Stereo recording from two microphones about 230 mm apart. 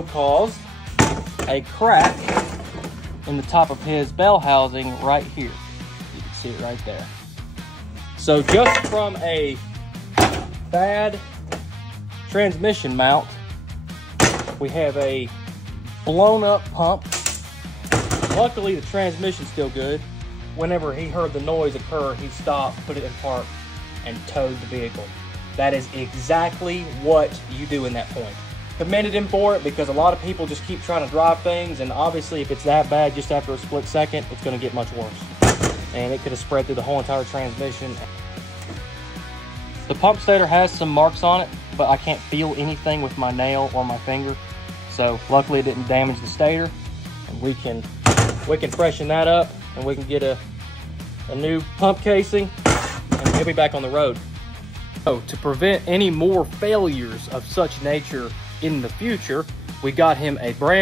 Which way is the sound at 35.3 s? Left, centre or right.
Centre.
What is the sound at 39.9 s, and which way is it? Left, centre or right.
Speech, left.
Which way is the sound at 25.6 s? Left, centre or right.
Centre.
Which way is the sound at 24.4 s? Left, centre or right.
Centre.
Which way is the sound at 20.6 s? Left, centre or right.
Centre.